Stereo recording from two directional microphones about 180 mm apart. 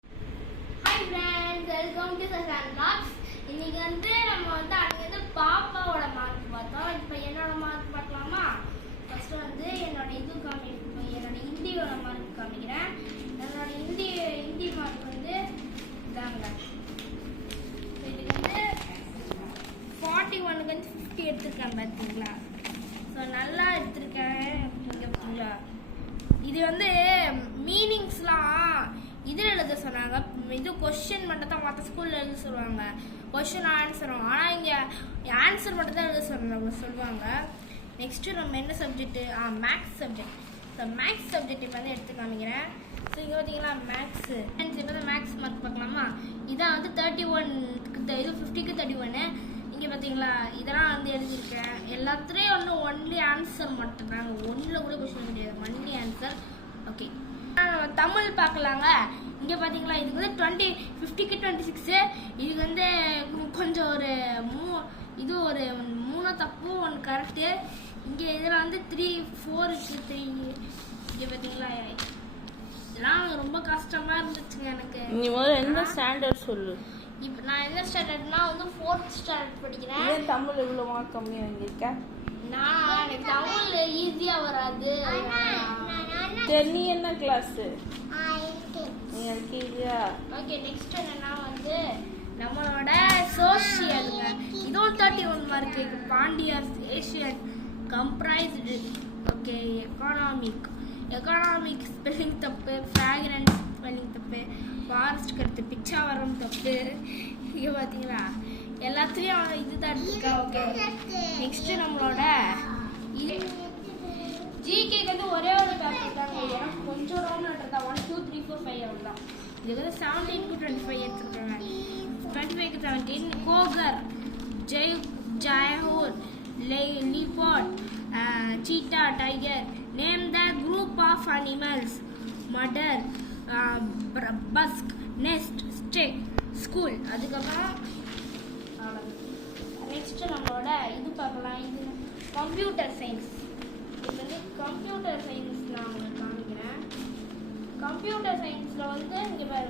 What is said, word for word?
Hi friends, welcome to Sashan Vlogs. இன்னைக்கு வந்து நம்ம வந்து அடுத்து பாப்பாவோட மார்க் பார்த்தோம். இப்போ என்னோட மார்க் பார்க்கலாமா? ஃபர்ஸ்ட் வந்து என்னோட இது காமிக்கிறேன். என்னோட ஹிந்தியோட மார்க் காமிக்கிறேன். என்னோட ஹிந்தி ஹிந்தி மார்க் வந்து இதாங்க. இதுக்கு வந்து ஃபார்ட்டி ஒன்னுக்கு வந்து ஃபிஃப்டி எடுத்துருக்கேன் பார்த்தீங்களா? ஸோ நல்லா எடுத்திருக்கேன். இங்கே பார்த்தீங்களா? இது வந்து மீனிங்ஸ்லாம் இதில் எழுத சொன்னாங்க. இது கொஸ்டின் மட்டும் தான் மற்ற ஸ்கூலில் எழுத சொல்லுவாங்க, கொஸ்டின் ஆன்சரும். ஆனால் இங்கே ஆன்சர் மட்டும் தான் எழுத சொன்னாங்க சொல்லுவாங்க. நெக்ஸ்ட்டு நம்ம என்ன சப்ஜெக்ட்டு? ஆ maths subject. So maths subject இப்போ வந்து எடுத்து காமிக்கிறேன். ஸோ இங்கே பார்த்தீங்களா மேக்ஸு. இப்போ தான் மேக்ஸ் மார்க் பார்க்கலாமா? இதான் வந்து தேர்ட்டி ஒன்க்கு இது ஃபிஃப்டிக்கு தேர்ட்டி ஒன்று. இங்கே பார்த்தீங்களா இதெல்லாம் வந்து எழுதியிருக்கேன். எல்லாத்துலேயும் வந்து ஒன்லி ஆன்சர் மட்டும் தாங்க, ஒன்றில் கூட கொஸ்டின் கிடையாது, ஒன்லி ஆன்சர். ஓகே, தமிழ் பார்க்கலாங்க. இங்கே பார்த்தீங்களா இதுக்கு வந்து டுவெண்ட்டி ஃபிஃப்டிக்கு டுவெண்ட்டி சிக்ஸு. இதுக்கு வந்து கொஞ்சம் ஒரு மூ இது ஒரு மூணு தப்பு ஒன்று கரெக்டு. இங்கே இதில் வந்து த்ரீ ஃபோருக்கு த்ரீ. இங்கே பார்த்தீங்களா இதெல்லாம் ரொம்ப கஷ்டமாக இருந்துச்சுங்க எனக்கு. நீ எந்த ஸ்டாண்டர்ட் சொல்லு? இப்போ நான் என்ன ஸ்டாண்டர்ட்னா வந்து ஃபோர்த் ஸ்டாண்டர்ட் படிக்கிறேன். தமிழ் எவ்வளோ மார்க் கம்மியாக வாங்கியிருக்கேன்? நான் எனக்கு தமிழ் ஈஸியாக வராது. நீ என்ன கிளாஸ்? நீ எல்கேஜியா? ஓகே, நெக்ஸ்ட் என்னன்னா வந்து நம்மளோட சோஷியலுங்க. இதுவும் thirty one mark. Pandyas Asian கம்ப்ரைஸ்டு. Okay, economic economic spelling தப்பு, ஃப்ராக்ரன்ஸ் ஸ்பெல்லிங் தப்பு, ஃபாரஸ்ட் கருத்து பிச்சாவரம் தப்பு. இங்கே பார்த்தீங்களா எல்லாத்துலேயும் இதுதான் இருக்கா. ஓகே, நெக்ஸ்ட் நம்மளோட இது ஜிகேக்கு வந்து ஒரே ஒரு பேப்பர் தாங்க. எனக்கு கொஞ்சம் ரோம் லெட்டர் தான். One two three four five அவ்வளோ தான். இதுக்கு வந்து செவன்டீன் டு டுவெண்ட்டி ஃபைவ் எடுத்துருக்காங்க. டுவெண்ட்டி ஃபைவ்க்கு seventeen. Khokhar, Jai ஜாயஹூர், லீபார்ட், cheetah, tiger. Name the group of animals. Matar, பஸ்க், next, stack, school. அதுக்கப்புறம் நெக்ஸ்ட் நம்மளோட இது பார்க்கலாம். இது கம்ப்யூட்டர் சயின்ஸ். இது வந்து கம்ப்யூட்டர் சயின்ஸ் நான் உங்களுக்கு காமிக்கிறேன். கம்ப்யூட்டர் சயின்ஸில் வந்து இங்கே பாரு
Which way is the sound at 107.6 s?
60° left (ahead or behind).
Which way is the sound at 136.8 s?
90° left.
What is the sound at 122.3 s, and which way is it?
A woman's voice, 90° left.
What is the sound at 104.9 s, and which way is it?
A child's voice, 90° left.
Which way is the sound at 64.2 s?
90° left.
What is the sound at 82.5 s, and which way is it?
Speech, 45° left (ahead or behind).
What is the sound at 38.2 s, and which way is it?
A woman's voice, 90° left.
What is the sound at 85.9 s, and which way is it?
Music, 10° left (ahead or behind).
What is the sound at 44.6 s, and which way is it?
A woman's voice, 90° left.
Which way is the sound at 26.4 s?
90° left.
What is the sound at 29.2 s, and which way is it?
A woman's voice, 65° left (ahead or behind).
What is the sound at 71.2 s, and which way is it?
Female singing, 90° left.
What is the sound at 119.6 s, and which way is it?
A woman's voice, 85° left.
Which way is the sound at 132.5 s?
90° left.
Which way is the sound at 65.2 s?
90° left.